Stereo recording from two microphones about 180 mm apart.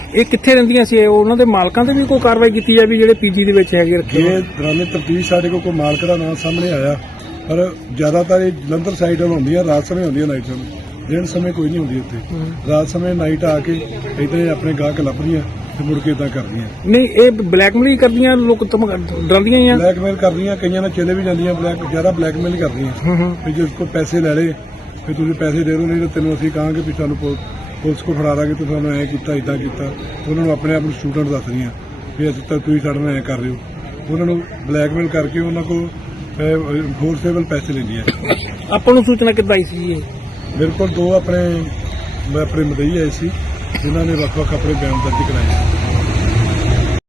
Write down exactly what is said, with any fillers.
ਇਹ ਕਿੱਥੇ ਰਹਿੰਦੀਆਂ ਸੀ? ਉਹਨਾਂ ਦੇ ਮਾਲਕਾਂ ਤੇ ਵੀ ਕੋਈ ਕਾਰਵਾਈ ਕੀਤੀ ਜਾਵੇ ਜਿਹੜੇ ਪੀਜੀ ਦੇ ਵਿੱਚ ਹੈਗੇ ਰੱਖੇ? ਇਹ ਦੌਰਾਨੇ ਤਫਤੀਸ਼ ਸਾਡੇ ਕੋਲ ਕੋਈ ਮਾਲਕ ਦਾ ਨਾਮ ਸਾਹਮਣੇ ਆਇਆ, ਪਰ ਜ਼ਿਆਦਾਤਰ ਇਹ ਜਲੰਧਰ ਸਾਈਡ ਵੱਲ ਹੁੰਦੀਆਂ, ਰਾਤ ਸਮੇਂ ਹੁੰਦੀਆਂ, ਨਾਈਟ ਸਮੇਂ। ਦਿਨ ਸਮੇਂ ਕੋਈ ਨਹੀਂ ਹੁੰਦੀ ਉੱਥੇ। ਰਾਤ ਸਮੇਂ ਨਾਈਟ ਆ ਕੇ ਇੱਦਾਂ ਹੀ ਆਪਣੇ ਗਾਹਕ ਲੱਭਦੀਆਂ ਤੇ ਮੁੜ ਕੇ ਇਦਾਂ ਕਰਦੀਆਂ। ਨਹੀਂ, ਇਹ ਬਲੈਕਮੇਲ ਕਰਦੀਆਂ, ਲੋਕ ਡਰਾਉਂਦੀਆਂ ਹੀ ਆ। ਬਲੈਕਮੇਲ ਕਰਦੀਆਂ, ਕਈਆਂ ਨਾਲ ਚਲੇ ਵੀ ਜਾਂਦੀਆਂ, ਬਲੈਕ ਜ਼ਿਆਦਾ ਬਲੈਕਮੇਲ ਕਰਦੀਆਂ ਵੀ ਜੇ ਕੋਈ ਪੈਸੇ ਲੈ ਲਏ ਫਿਰ ਤੁਸੀਂ ਪੈਸੇ ਦੇ ਦਿਓ, ਨਹੀਂ ਤਾਂ ਤੈਨੂੰ ਅਸੀਂ ਕਹਾਂਗੇ ਵੀ ਤੁਹਾਨੂੰ ਪੁਲਿਸ ਕੋਲ ਫੜਾ ਦਾਂਗੇ, ਤੁਸੀਂ ਸਾਨੂੰ ਐਂ ਕੀਤਾ ਇੱਦਾਂ ਕੀਤਾ। ਉਹਨਾਂ ਨੂੰ ਆਪਣੇ ਆਪ ਨੂੰ ਸਟੂਡੈਂਟ ਦੱਸਦੀਆਂ ਵੀ ਅਸੀਂ ਤਾਂ ਤੁਸੀਂ ਸਾਡੇ ਨਾਲ ਐਂ ਕਰ ਰਹੇ ਹੋ। ਉਹਨਾਂ ਨੂੰ ਬਲੈਕਮੇਲ ਕਰਕੇ ਉਹਨਾਂ ਕੋਲ ਫੋਰਸੇਬਲ ਪੈਸੇ ਲੈਂਦੀ ਹੈ। ਆਪਾਂ ਨੂੰ ਸੂਚਨਾ ਕਿੱਦਾਂ ਆਈ ਸੀ? ਮੇਰੇ ਕੋਲ ਦੋ ਆਪਣੇ ਆਪਣੇ ਮਦਈ ਆਏ ਸੀ ਜਿਨ੍ਹਾਂ ਨੇ ਵੱਖ ਵੱਖ ਆਪਣੇ ਬਿਆਨ ਦਰਜ ਕਰਾਏ।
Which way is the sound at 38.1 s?
30° left (ahead or behind).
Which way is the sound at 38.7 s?
20° left (ahead or behind).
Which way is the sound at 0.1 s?
15° left (ahead or behind).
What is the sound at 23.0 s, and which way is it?
A man's voice, 20° left (ahead or behind).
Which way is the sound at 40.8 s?
Centre (ahead or behind).